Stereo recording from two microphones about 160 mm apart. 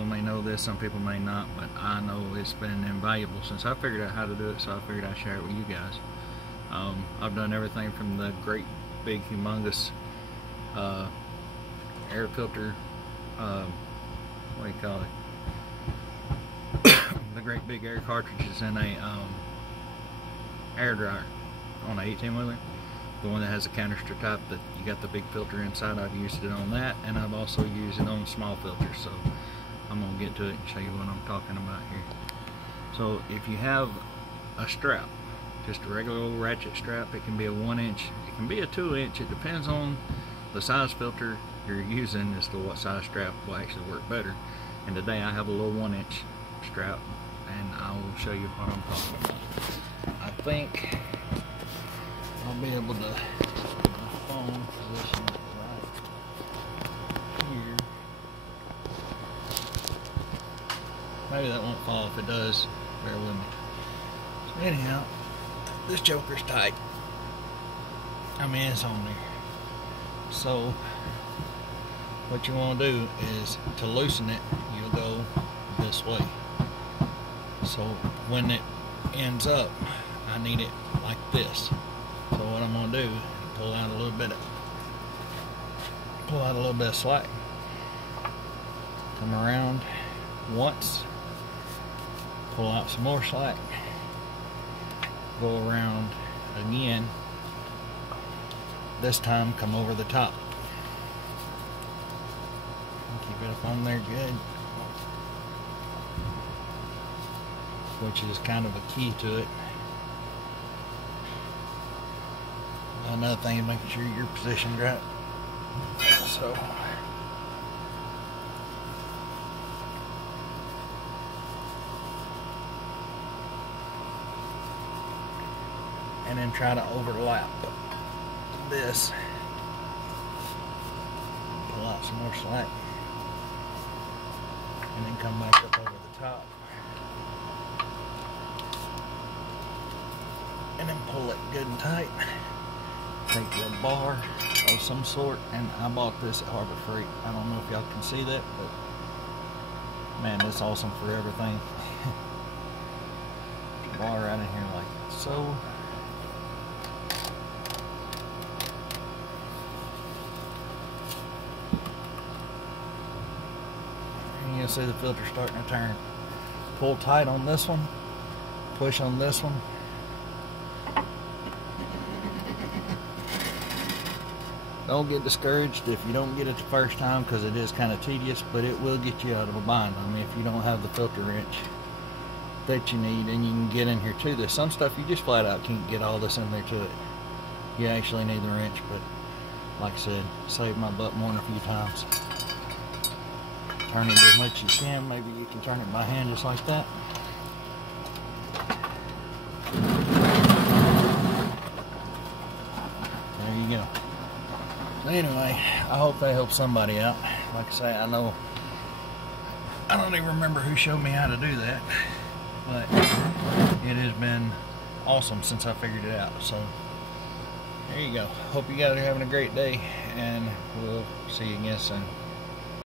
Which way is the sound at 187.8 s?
35° left (ahead or behind).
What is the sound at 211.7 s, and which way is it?
Speech, 75° left (ahead or behind).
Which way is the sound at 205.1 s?
60° left (ahead or behind).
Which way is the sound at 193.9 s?
40° left (ahead or behind).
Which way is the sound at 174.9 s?
35° left (ahead or behind).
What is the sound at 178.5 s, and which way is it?
Speech, 45° left (ahead or behind).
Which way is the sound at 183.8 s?
35° left (ahead or behind).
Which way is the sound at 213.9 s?
70° left (ahead or behind).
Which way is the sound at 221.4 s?
45° left (ahead or behind).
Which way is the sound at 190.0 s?
35° left (ahead or behind).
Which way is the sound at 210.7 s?
55° left (ahead or behind).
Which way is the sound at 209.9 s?
40° left (ahead or behind).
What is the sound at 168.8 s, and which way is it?
Speech, 55° left (ahead or behind).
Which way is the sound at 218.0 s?
45° left (ahead or behind).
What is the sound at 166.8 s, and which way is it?
Speech, 50° left (ahead or behind).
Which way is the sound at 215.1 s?
55° left (ahead or behind).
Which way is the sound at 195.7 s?
35° left (ahead or behind).